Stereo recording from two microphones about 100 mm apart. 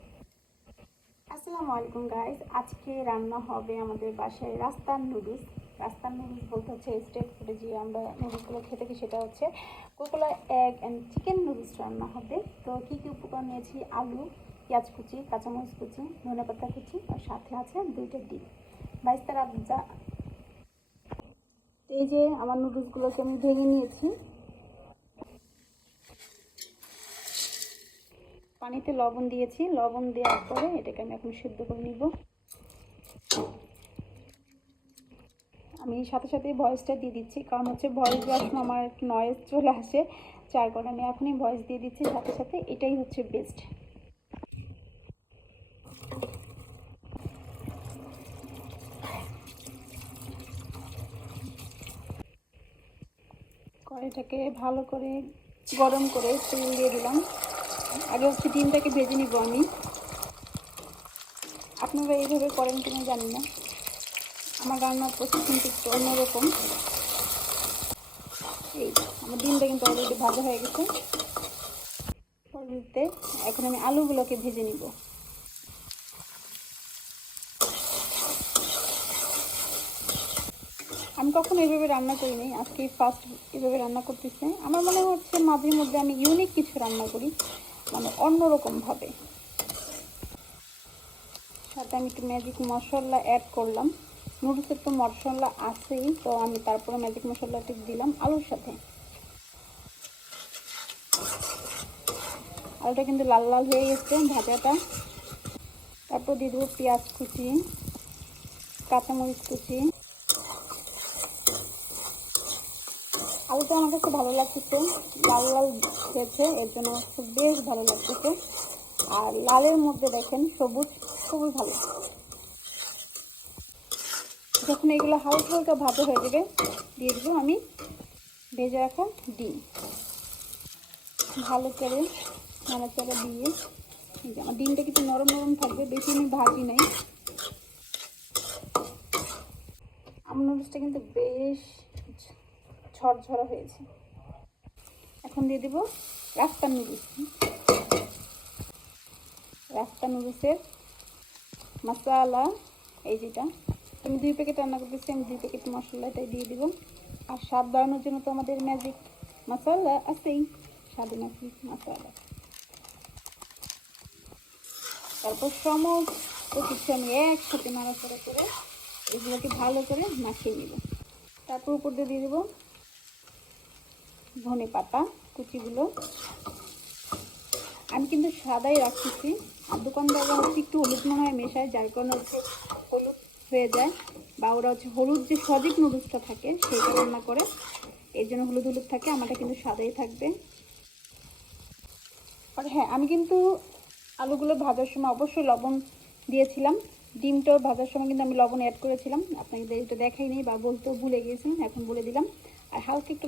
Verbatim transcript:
আসসালামু আলাইকুম গাইস, আজকে রান্না হবে আমাদের বাসায় রাস্তার নুডলস। রাস্তার নুডলস বলতে হচ্ছে স্ট্রিট ফুডে যে আমরা নুডলসগুলো খেতে থাকি, সেটা হচ্ছে Kokola egg and chicken noodles রান্না হবে। তো কী কী উপকরণ নিয়েছি: আলু, পেঁয়াজ কুচি, কাঁচামরিচ কুচি, ধনেপাতা কুচি, আর সাথে আছে দুইটা ডিম। বাইশটা রাজা এই যে আমার নুডলসগুলোকে আমি ভেঙে নিয়েছি, পানিতে লবণ দিয়েছি। লবণ দেওয়ার পরে এটাকে আমি এখন সিদ্ধ করে নিব। আমি সাথে সাথে ভয়েসটা দিয়ে দিচ্ছি, কারণ হচ্ছে ভয়েস দেওয়ার সময় আমার নয়েজ চলে আসে, যার কারণে আমি এখনই ভয়েস দিয়ে দিচ্ছি সাথে সাথে। এটাই হচ্ছে বেস্ট। কড়াইটাকে ভালো করে গরম করে তেল দিয়ে দিলাম। আগে হচ্ছে ডিমটাকে ভেজে নিব আমি। আপনারা এইভাবে করেন কিনা জানি না, আমার রান্নার প্রসেসিং একটু অন্যরকম। এই আমার ডিমটা কিন্তু অলরেডি ভাজা হয়ে গেছে। পরবর্তীতে এখন আমি আলুগুলোকে ভেজে নিব। আমি কখনো এইভাবে রান্না করিনি, আজকে ফার্স্ট এভাবে রান্না করতেছে। আমার মনে হচ্ছে মাঝে মধ্যে আমি ইউনিক কিছু রান্না করি, মানে অন্যরকমভাবে। সাথে আমি একটু ম্যাজিক মশলা অ্যাড করলাম। নুডলসের তো মশলা আছেই, তো আমি তারপরে ম্যাজিক মশলাটি দিলাম আলুর সাথে। আলুটা কিন্তু লাল লাল হয়ে গেছে ভাজাটা। তারপর দিয়ে দেবো পেঁয়াজ কুচি, কাঁচামরিচ কুচি। আলুটা আমার কাছে ভালো লাগতেছে, লাল লাল হয়েছে, এর জন্য খুব বেশ ভালো লাগতেছে। আর লালের মধ্যে দেখেন সবুজ, খুবই ভালো। যখন এগুলো হালকা হালকা ভাজা হয়ে যাবে, দিয়ে দেবো আমি ভেজে রাখা ডিম। ভালো করে নাড়াচাড়া দিয়ে আমার ডিমটা কিন্তু নরম নরম থাকবে, বেশি আমি ভাজি নাই। আমার নুডলসটা কিন্তু বেশ ঝরঝরা হয়েছে। এখন দিয়ে দেবো রাস্তার নুডলস। রাস্তার নুডলসের মশলা এই যেটা আমি দুই প্যাকেট রান্না করতেছি, আমি দুই প্যাকেট মশলাটাই দিয়ে দিব। আর স্বাদ বাড়ানোর জন্য তো আমাদের ম্যাজিক মশলা আছেই, স্বাদে ম্যাজিক মশলা। তারপর সমস্ত কিছু আমি একসাথে নাড়াচাড়া করে এগুলোকে ভালো করে মাখিয়ে নিব। তারপর উপর দিয়ে দিয়ে দেবো ধনে পাতা কুচিগুলো। আমি কিন্তু সাদাই রাখতেছি, আর দোকানদাররা হচ্ছে একটু হলুদ মনে হয় মেশায়, যার কারণে হচ্ছে হলুদ হয়ে যায়, বা ওরা হচ্ছে হলুদ যে সজীব নুডলসটা থাকে সেইটা রান্না করে, এর জন্য হলুদ হলুদ থাকে। আমারটা কিন্তু সাদাই থাকবে। আর হ্যাঁ, আমি কিন্তু আলুগুলো ভাজার সময় অবশ্যই লবণ দিয়েছিলাম। ডিমটাও ভাজার সময় কিন্তু আমি লবণ অ্যাড করেছিলাম, আপনাদের এটা দেখাই নেই বা বলতেও ভুলে গিয়েছিলাম, এখন বলে দিলাম। আর হালকা একটু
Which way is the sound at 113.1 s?
20° right (ahead or behind).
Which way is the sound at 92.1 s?
15° left (ahead or behind).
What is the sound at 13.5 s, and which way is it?
A woman's voice, 10° left (ahead or behind).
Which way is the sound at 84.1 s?
Centre (ahead or behind).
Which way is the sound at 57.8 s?
15° left (ahead or behind).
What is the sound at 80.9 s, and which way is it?
Stir, 15° left (ahead or behind).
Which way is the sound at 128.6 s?
15° left (ahead or behind).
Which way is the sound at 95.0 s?
20° left (ahead or behind).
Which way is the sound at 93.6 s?
25° left (ahead or behind).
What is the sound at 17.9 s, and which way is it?
A woman's voice, centre (ahead or behind).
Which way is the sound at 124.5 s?
15° left (ahead or behind).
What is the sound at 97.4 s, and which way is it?
Speech, 35° left (ahead or behind).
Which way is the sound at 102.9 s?
15° left (ahead or behind).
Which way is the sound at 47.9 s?
5° left (ahead or behind).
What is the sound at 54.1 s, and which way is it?
A woman's voice, centre (ahead or behind).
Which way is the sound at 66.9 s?
5° left (ahead or behind).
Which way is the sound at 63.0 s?
10° left (ahead or behind).